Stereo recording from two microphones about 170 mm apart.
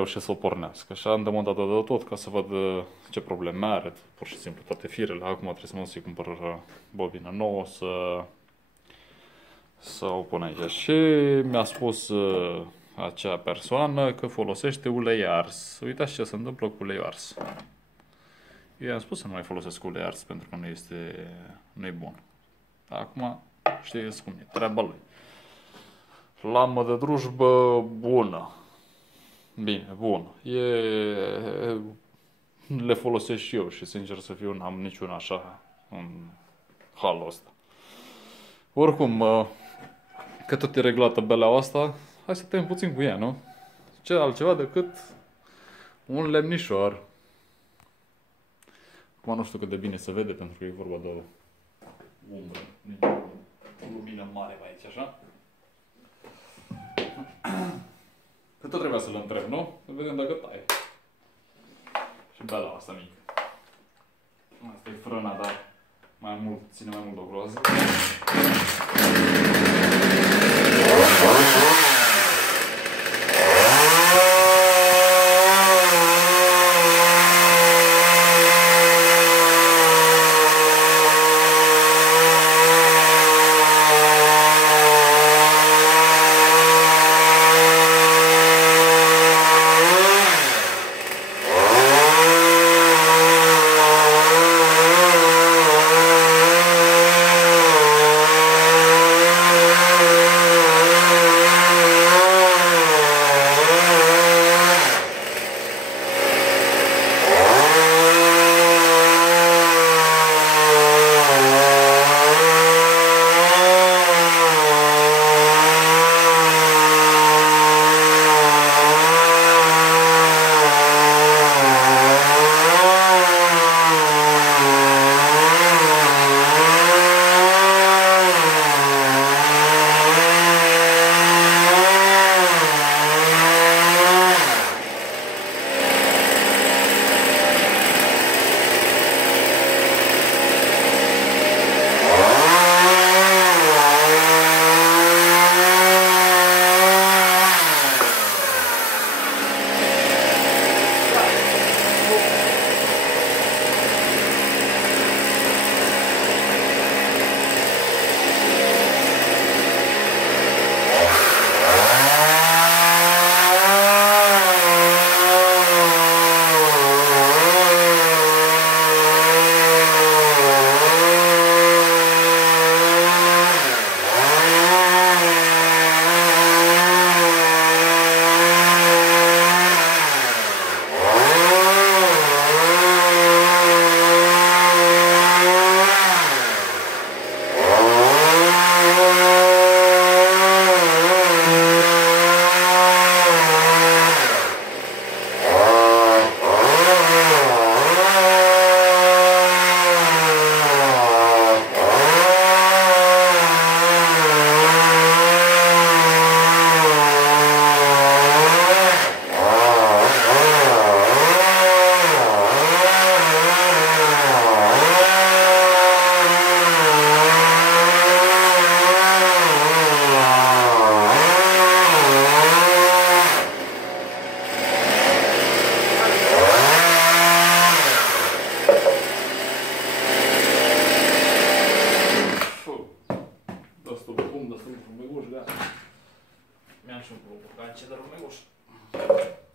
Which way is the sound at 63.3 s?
Centre (ahead or behind).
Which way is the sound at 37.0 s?
Centre (ahead or behind).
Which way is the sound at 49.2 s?
25° left (ahead or behind).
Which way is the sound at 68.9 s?
Centre (ahead or behind).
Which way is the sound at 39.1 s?
5° right (ahead or behind).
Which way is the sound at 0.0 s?
5° right (ahead or behind).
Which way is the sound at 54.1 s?
45° left (ahead or behind).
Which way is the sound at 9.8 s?
Centre (ahead or behind).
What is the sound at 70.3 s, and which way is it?
Chainsaw, centre (ahead or behind).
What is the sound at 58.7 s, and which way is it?
Speech, 25° left (ahead or behind).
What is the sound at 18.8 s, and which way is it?
Speech, centre (ahead or behind).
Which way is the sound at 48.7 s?
Centre (ahead or behind).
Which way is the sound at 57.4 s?
15° left (ahead or behind).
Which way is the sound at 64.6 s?
5° left (ahead or behind).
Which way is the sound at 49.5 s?
40° left (ahead or behind).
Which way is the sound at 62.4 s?
5° left (ahead or behind).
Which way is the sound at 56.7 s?
10° left (ahead or behind).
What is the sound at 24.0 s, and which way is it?
Speech, centre (ahead or behind).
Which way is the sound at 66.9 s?
5° left (ahead or behind).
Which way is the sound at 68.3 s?
5° left (ahead or behind).